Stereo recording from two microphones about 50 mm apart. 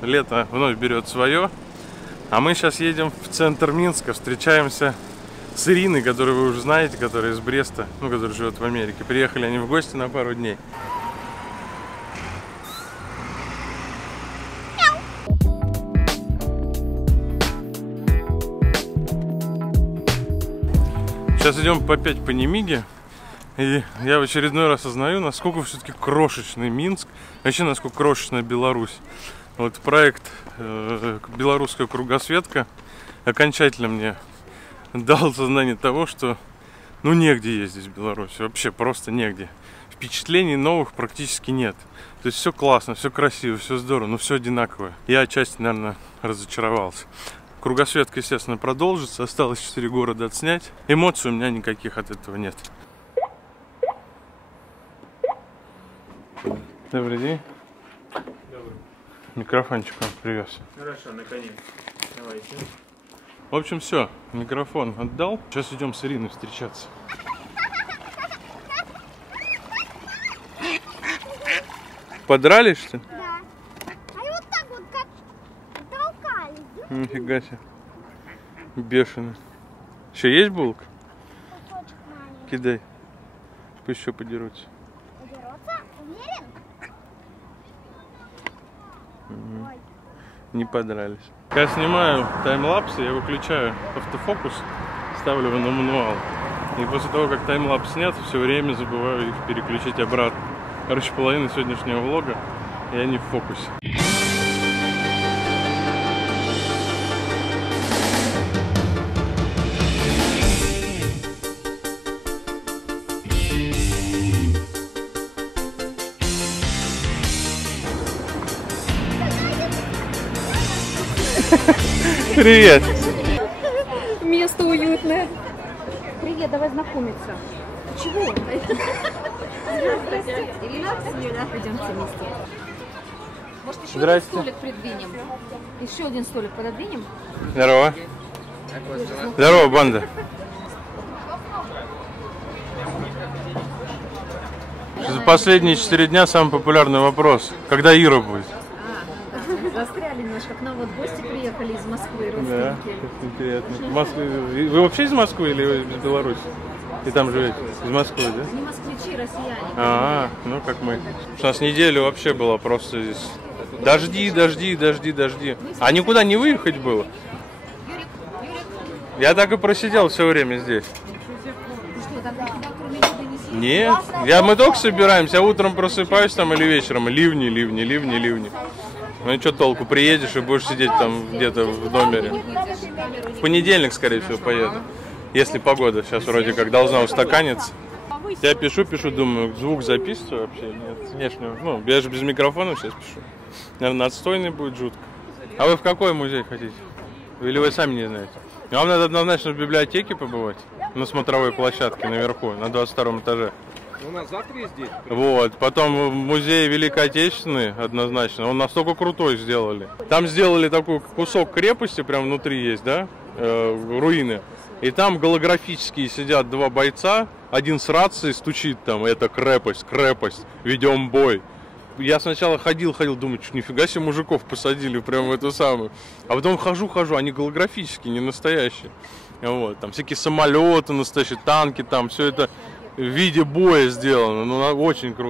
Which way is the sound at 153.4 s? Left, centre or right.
Right.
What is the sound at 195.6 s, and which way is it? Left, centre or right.
A man's voice, left.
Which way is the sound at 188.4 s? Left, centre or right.
Centre.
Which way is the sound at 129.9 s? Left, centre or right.
Left.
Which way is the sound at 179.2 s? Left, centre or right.
Centre.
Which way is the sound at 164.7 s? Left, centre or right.
Centre.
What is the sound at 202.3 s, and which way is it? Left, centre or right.
Speech, left.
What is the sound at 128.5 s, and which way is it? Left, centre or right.
Speech, centre.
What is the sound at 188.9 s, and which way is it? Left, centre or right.
Speech, right.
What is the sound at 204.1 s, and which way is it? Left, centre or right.
Speech, centre.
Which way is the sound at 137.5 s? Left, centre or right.
Centre.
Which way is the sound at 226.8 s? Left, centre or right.
Centre.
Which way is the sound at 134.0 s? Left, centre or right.
Right.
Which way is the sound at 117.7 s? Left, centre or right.
Centre.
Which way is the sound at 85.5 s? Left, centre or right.
Left.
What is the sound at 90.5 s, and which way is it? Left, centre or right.
Speech, centre.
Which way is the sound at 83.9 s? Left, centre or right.
Right.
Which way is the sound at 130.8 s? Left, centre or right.
Left.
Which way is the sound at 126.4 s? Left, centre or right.
Left.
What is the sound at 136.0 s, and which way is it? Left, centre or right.
Speech, left.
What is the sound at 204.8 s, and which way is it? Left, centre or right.
A man's voice, left.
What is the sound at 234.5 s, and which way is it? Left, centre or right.
Speech, right.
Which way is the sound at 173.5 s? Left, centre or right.
Centre.